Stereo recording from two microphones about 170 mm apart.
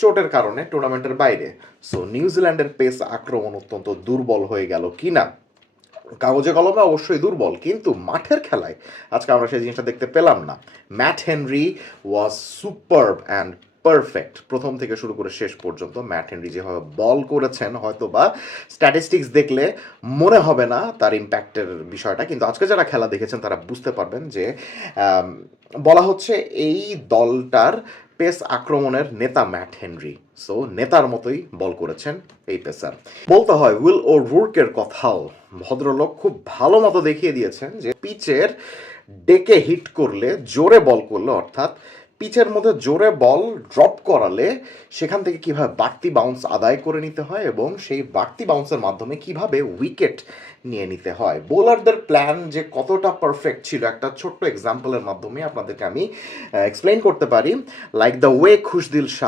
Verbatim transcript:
চোটের কারণে টুর্নামেন্টের বাইরে। সো নিউজিল্যান্ডের পেস আক্রমণ অত্যন্ত দুর্বল হয়ে গেল কিনা, কাগজে কলমে অবশ্যই দুর্বল, কিন্তু মাঠের খেলায় আজকে আমরা সেই জিনিসটা দেখতে পেলাম না। Matt Henry was সুপারব and perfect প্রথম থেকে শুরু করে শেষ পর্যন্ত। ম্যাট হেনরি যেভাবে বল করেছেন, হয়তো বা স্ট্যাটিস্টিক্স দেখলে মনে হবে না তার ইম্প্যাক্টের বিষয়টা, কিন্তু আজকে যারা খেলা দেখেছেন তারা বুঝতে পারবেন যে বলা হচ্ছে এই দলটার পেস আক্রমণের নেতা ম্যাট হেনরি। সো নেতার মতোই বল করেছেন এই পেসার। বলতে হয় উইল ও রুর্কের কথাও, ভদ্রলোক খুব ভালো মতো দেখিয়ে দিয়েছেন যে পিচের ডেকে হিট করলে, জোরে বল করলে, অর্থাৎ পিচের মধ্যে জোরে বল ড্রপ করালে সেখান থেকে কীভাবে বাড়তি বাউন্স আদায় করে নিতে হয় এবং সেই বাড়তি বাউন্সের মাধ্যমে কিভাবে উইকেট নিয়ে নিতে হয়। বোলারদের প্ল্যান যে কতটা পারফেক্ট ছিল একটা ছোট্ট এক্সাম্পলের মাধ্যমে আপনাদেরকে আমি এক্সপ্লেইন করতে পারি। Like the way Khushdil Shah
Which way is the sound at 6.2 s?
20° right (ahead or behind).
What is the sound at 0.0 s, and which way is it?
Speech, 15° right (ahead or behind).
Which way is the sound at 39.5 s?
15° right (ahead or behind).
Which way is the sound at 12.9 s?
20° right (ahead or behind).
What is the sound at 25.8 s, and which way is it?
Speech, 15° right (ahead or behind).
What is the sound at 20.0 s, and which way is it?
Speech, 15° right (ahead or behind).